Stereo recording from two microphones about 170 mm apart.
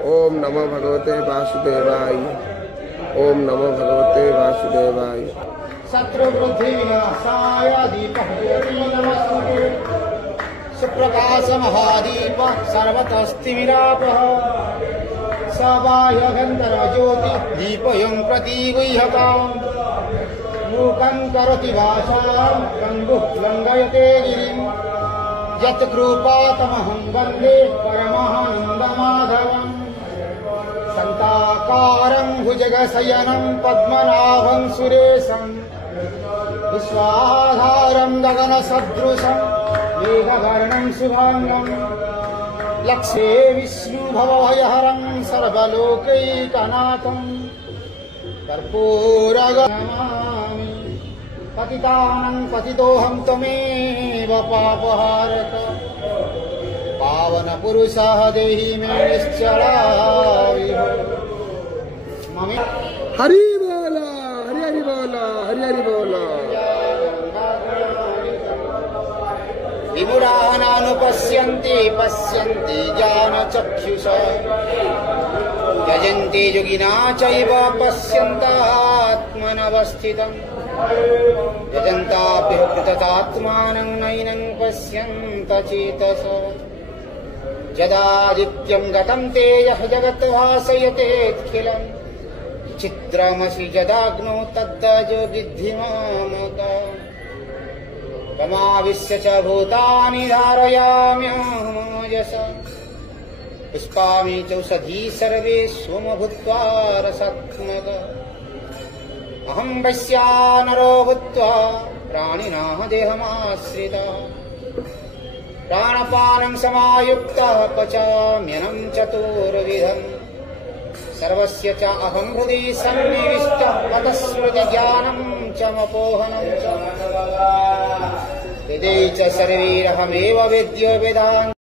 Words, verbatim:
ओम नमो भगवते वासुदेवाय। ओम नमो भगवते वासुदेवाय। शत्रुवृद्धि विनाशाय दीपज्योति नमस्ते। सुप्रकाश महादीप सर्वतस्तिमिरापः सबाह्य गन्धर्व ज्योति दीपयं प्रतिगुह्यताम् मूकं करोति वाचां गङ्गुः लङ्घयते गिरिं यत्कृपातमहं वन्दे परमानन्दमाधवम् शान्ताकारं भुजगशयनं पद्मनाभं सुरेशं विश्वाधारं गगनसदृशं मेघवर्णं शुभाङ्गं लक्ष्ये विष्णुभवभयहरं सर्वलोकैकनाथं कर्पूरगणमामि पतितानं पतितोऽहं त्वमेव पापहारक पावनपुरुषः देहि मे निश्चलाविहो मम हरि बोला हरि हरि बोला हरि हरि बोला विमुरानानुपश्यन्ति पश्यन्ति ज्ञानचक्षुषा यजन्ति योगिना चैव पश्यन्तात्मनवस्थितम् यजन्ताभ्युपृततात्मानं नैनं पश्यन्तचेतसा यदादित्यं गतं तेजः जगद्भासयतेऽखिलं चित्रमसि यदाग्नौ तद्दजो विद्धि मामका तमाविश्य च भूतानि धारयाम्यहमजसा पुष्पामि चौषधी सर्वे सोम भूत्वा रसात्मका अहं वैश्यानरो भूत्वा प्राणिनः देहमाश्रितः प्राणपानं समायुक्तः पचाम्यन्नं चतुर्विधम् सर्वस्य च अहं हृदि सन्निविष्टः ततस्मृतिज्ञानं च मपोहनं च वेदै च सर्वैरहमेव वेद्यो वेदान्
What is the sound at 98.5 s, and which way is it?
Speech, 35° left (ahead or behind).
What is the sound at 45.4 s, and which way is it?
Music, 30° left (ahead or behind).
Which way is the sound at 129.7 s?
40° left (ahead or behind).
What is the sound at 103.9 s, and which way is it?
Speech, 40° left (ahead or behind).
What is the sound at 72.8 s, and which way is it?
Speech, 35° left (ahead or behind).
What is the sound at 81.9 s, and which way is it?
Speech, 40° left (ahead or behind).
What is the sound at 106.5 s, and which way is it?
Speech, 35° left (ahead or behind).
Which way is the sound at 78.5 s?
40° left (ahead or behind).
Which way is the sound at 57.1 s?
65° left (ahead or behind).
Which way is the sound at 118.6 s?
35° left (ahead or behind).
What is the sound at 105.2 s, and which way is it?
Music, 45° left (ahead or behind).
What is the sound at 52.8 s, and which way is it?
Music, 65° left (ahead or behind).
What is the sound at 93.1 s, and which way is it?
Speech, 35° left (ahead or behind).